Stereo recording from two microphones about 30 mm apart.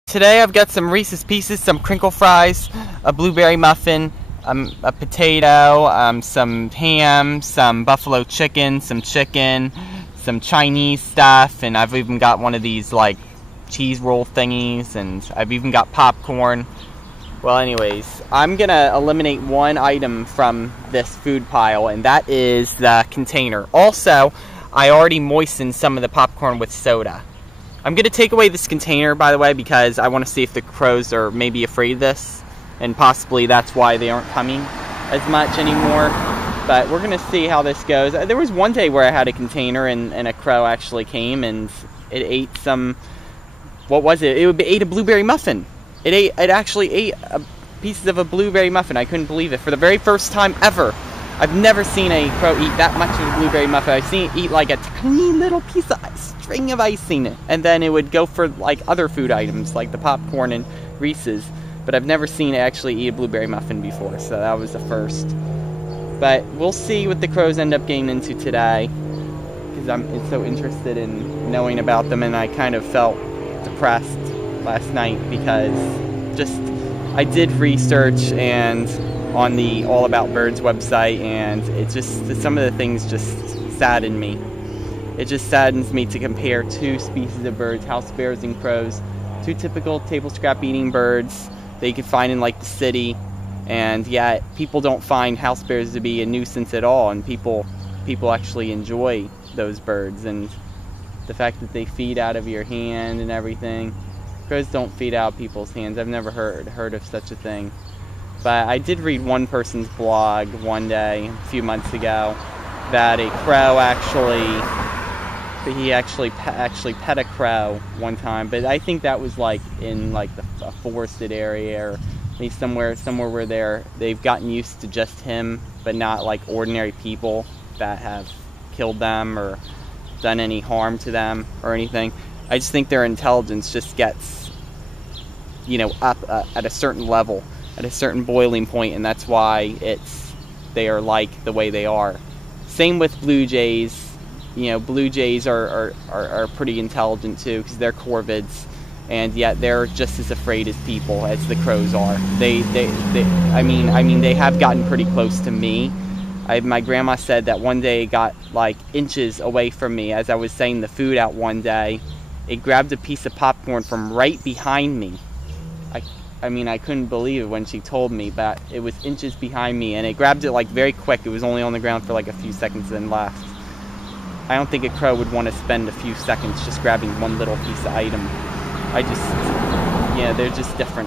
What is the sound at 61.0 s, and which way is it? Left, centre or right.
Speech, centre.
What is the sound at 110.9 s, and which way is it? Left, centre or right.
Speech, centre.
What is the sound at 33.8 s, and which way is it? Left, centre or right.
Speech, centre.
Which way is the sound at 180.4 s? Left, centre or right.
Centre.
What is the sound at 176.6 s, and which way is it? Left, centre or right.
Speech, centre.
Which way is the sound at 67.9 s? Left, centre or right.
Centre.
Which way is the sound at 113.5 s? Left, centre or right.
Centre.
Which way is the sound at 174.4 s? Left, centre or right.
Centre.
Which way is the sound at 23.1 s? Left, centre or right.
Centre.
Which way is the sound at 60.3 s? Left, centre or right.
Right.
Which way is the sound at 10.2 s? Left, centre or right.
Left.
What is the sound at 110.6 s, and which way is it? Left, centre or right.
Speech, right.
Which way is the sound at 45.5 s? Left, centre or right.
Centre.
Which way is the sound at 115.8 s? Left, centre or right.
Centre.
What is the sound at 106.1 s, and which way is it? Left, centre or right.
Speech, right.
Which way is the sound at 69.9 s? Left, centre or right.
Centre.